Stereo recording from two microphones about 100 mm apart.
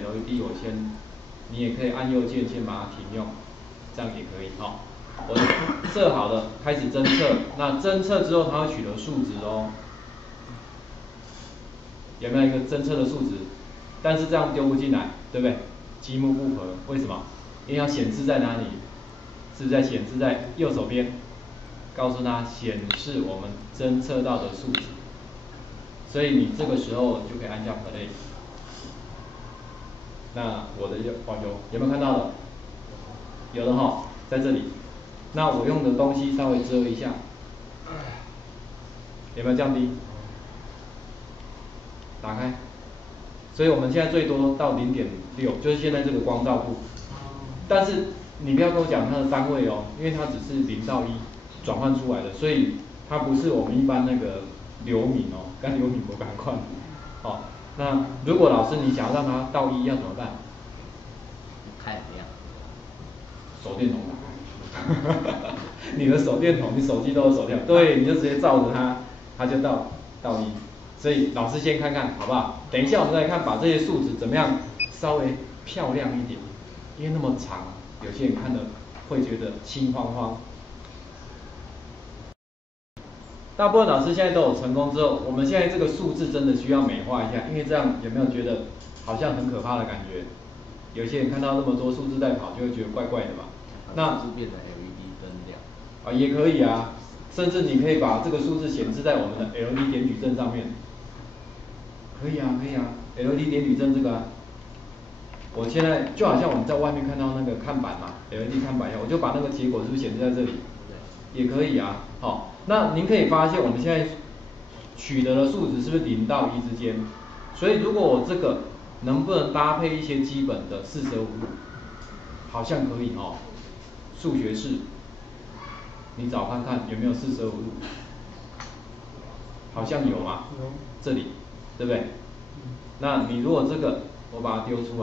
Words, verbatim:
L E D 有先，你也可以按右键先把它停用，这样也可以哦。我设好了，开始侦测，那侦测之后它会取得数值哦。有没有一个侦测的数值？但是这样丢不进来，对不对？积木不合，为什么？因为要显示在哪里？是不是在显示在右手边？告诉它显示我们侦测到的数值。所以你这个时候就可以按下 Play。那我的网游有没有看到了？有的哈，在这里。那我用的东西稍微遮一下，有没有降低？打开。所以我们现在最多到 零点六， 就是现在这个光照度。但是你不要跟我讲它的单位哦，因为它只是零到一转换出来的，所以它不是我们一般那个流明哦，跟流明不赶快。好，那如果老师你想要让它到一要怎么办？开怎么样？手电筒打开。你的手电筒，你手机都有手电筒，对，你就直接照着它，它就到到一。所以老师先看看好不好？等一下我们再来看，把这些数值怎么样稍微漂亮一点，因为那么长，有些人看了会觉得心慌慌。大部分老师现在都有成功之后，我们现在这个数字真的需要美化一下，因为这样有没有觉得好像很可怕的感觉？有些人看到那么多数字在跑，就会觉得怪怪的嘛。那数字变成 L E D 灯亮啊，也可以啊，甚至你可以把这个数字显示在我们的 L E D 点矩阵上面。可以啊，可以啊 ，L E D 点矩阵这个啊，我现在就好像我们在外面看到那个看板嘛 ，L E D 看板一样，我就把那个结果是不是显示在这里？也可以啊，好、哦，那您可以发现我们现在取得的数值是不是零到一之间？所以如果我这个能不能搭配一些基本的四舍五入？好像可以哦。数学式，你找看看有没有四舍五入？好像有嘛，这里。对不对？那你如果这个我把它丢出来。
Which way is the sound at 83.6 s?
15° right (ahead or behind).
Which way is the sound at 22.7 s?
5° right (ahead or behind).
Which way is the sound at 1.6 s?
5° right (ahead or behind).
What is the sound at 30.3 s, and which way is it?
A man's voice, centre (ahead or behind).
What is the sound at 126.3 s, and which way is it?
A man's voice, 5° right (ahead or behind).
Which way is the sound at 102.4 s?
5° right (ahead or behind).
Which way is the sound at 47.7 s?
Centre (ahead or behind).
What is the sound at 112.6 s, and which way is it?
A man's voice, 5° right (ahead or behind).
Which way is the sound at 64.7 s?
5° right (ahead or behind).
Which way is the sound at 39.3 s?
5° right (ahead or behind).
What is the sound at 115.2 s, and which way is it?
A man's voice, 5° right (ahead or behind).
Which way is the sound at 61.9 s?
55° left (ahead or behind).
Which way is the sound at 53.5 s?
5° right (ahead or behind).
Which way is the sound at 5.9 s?
5° right (ahead or behind).